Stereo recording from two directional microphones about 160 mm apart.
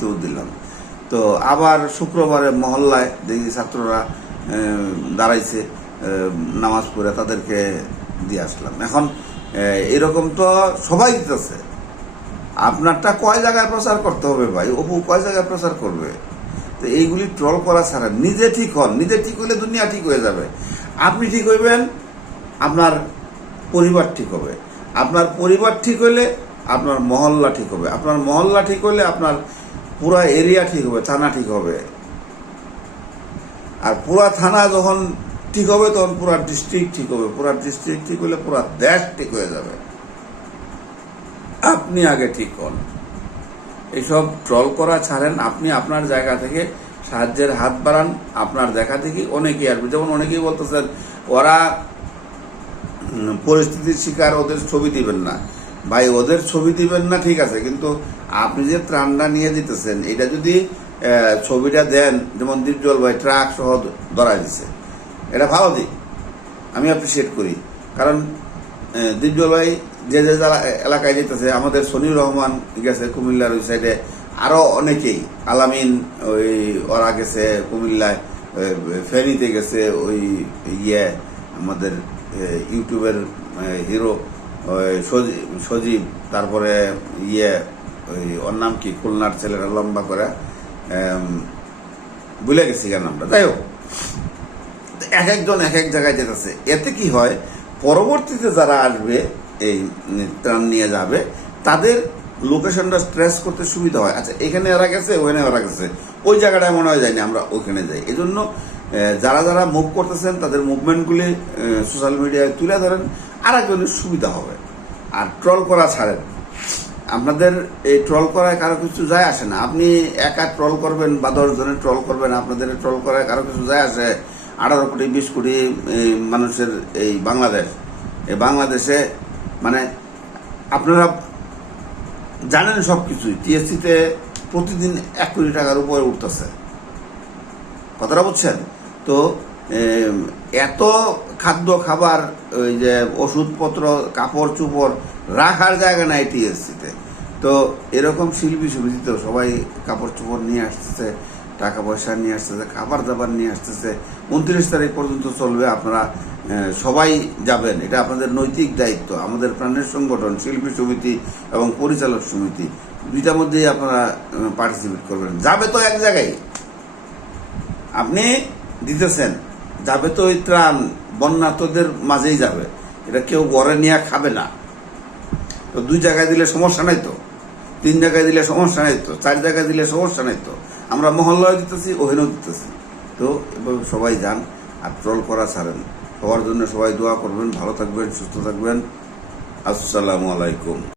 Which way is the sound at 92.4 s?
15° left (ahead or behind).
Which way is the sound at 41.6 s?
15° left (ahead or behind).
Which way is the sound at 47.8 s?
15° left (ahead or behind).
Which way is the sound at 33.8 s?
15° left (ahead or behind).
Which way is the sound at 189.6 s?
15° left (ahead or behind).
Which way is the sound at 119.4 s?
15° left (ahead or behind).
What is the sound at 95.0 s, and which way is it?
Speech, 15° left (ahead or behind).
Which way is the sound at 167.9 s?
15° left (ahead or behind).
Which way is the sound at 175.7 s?
15° left (ahead or behind).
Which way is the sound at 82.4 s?
15° left (ahead or behind).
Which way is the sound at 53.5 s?
15° left (ahead or behind).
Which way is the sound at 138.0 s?
15° left (ahead or behind).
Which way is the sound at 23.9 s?
15° left (ahead or behind).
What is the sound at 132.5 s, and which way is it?
A man's voice, 15° left (ahead or behind).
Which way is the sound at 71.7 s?
15° left (ahead or behind).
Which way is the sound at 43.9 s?
15° left (ahead or behind).